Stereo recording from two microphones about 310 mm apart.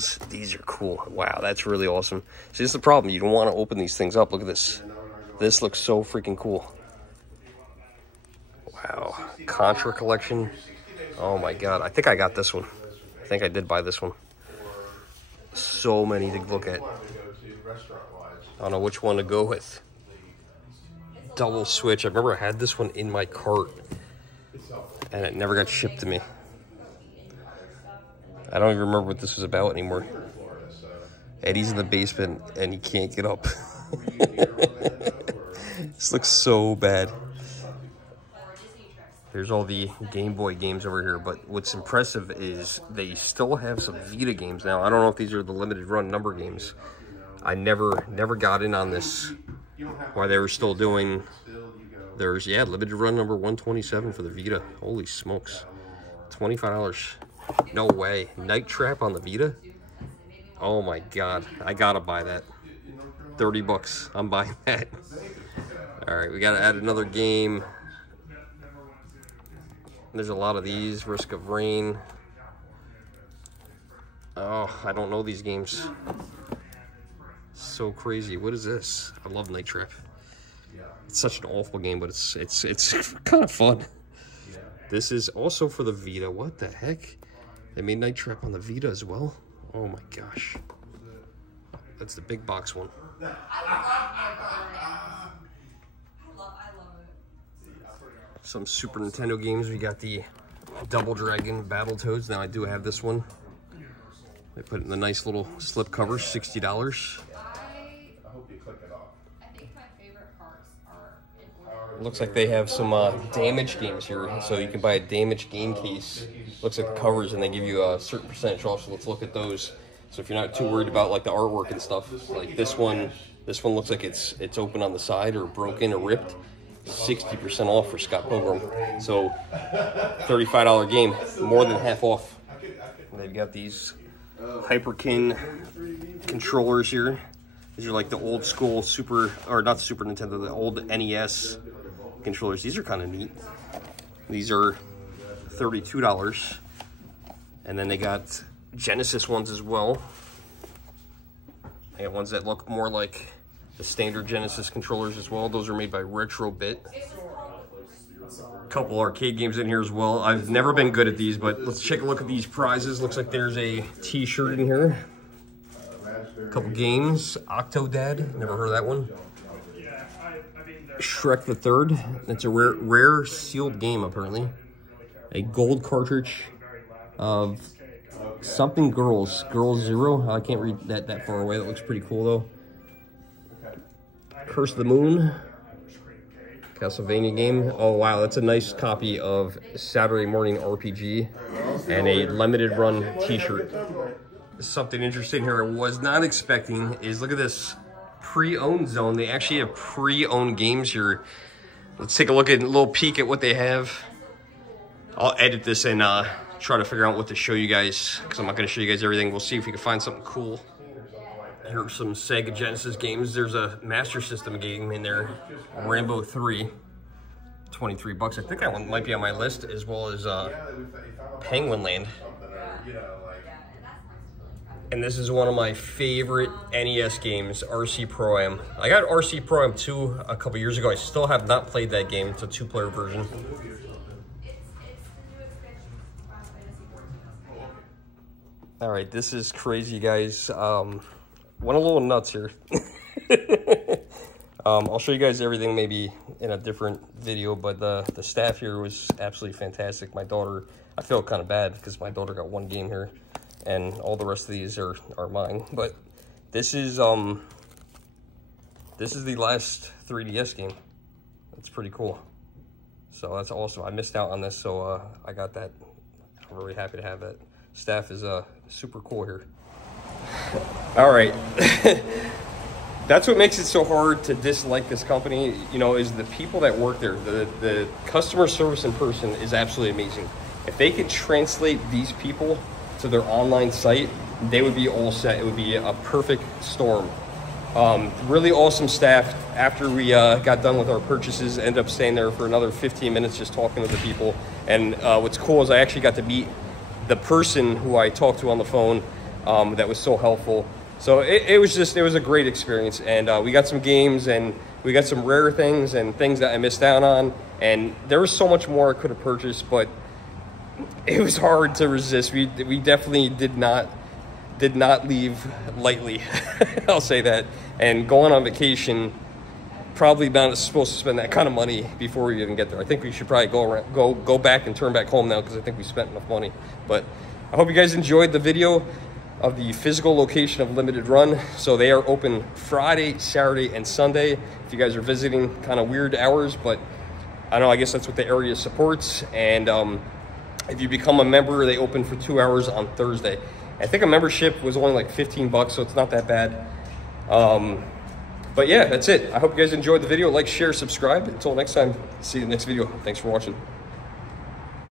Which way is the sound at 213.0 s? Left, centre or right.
Centre.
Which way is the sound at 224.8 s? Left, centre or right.
Centre.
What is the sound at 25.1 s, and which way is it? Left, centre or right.
Speech, centre.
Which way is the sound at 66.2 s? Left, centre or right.
Centre.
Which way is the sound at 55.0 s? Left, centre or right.
Right.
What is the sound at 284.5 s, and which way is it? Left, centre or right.
Speech, centre.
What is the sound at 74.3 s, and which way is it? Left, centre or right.
A man's voice, centre.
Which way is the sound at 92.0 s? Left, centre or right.
Centre.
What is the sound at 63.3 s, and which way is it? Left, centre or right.
Speech, centre.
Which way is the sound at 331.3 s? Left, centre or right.
Centre.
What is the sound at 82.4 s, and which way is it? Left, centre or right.
Speech, centre.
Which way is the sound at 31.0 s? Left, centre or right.
Centre.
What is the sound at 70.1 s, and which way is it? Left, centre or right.
Speech, centre.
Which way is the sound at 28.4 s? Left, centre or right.
Centre.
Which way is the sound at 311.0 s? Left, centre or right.
Centre.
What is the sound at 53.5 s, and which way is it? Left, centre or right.
Speech, right.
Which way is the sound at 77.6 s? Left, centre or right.
Centre.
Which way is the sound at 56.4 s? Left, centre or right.
Centre.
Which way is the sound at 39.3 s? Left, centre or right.
Centre.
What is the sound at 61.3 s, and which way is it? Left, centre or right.
Speech, centre.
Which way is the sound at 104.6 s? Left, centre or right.
Centre.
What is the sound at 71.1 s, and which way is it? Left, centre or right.
A man's voice, centre.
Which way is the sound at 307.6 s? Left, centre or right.
Centre.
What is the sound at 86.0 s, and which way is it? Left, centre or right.
Speech, right.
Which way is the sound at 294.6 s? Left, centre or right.
Centre.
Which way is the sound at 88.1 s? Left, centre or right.
Centre.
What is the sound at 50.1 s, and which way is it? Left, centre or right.
Speech, centre.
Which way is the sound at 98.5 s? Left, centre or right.
Centre.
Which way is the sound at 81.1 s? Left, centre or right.
Centre.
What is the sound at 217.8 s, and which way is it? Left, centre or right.
Speech, centre.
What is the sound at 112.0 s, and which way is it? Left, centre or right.
Speech, centre.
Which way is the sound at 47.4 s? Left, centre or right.
Centre.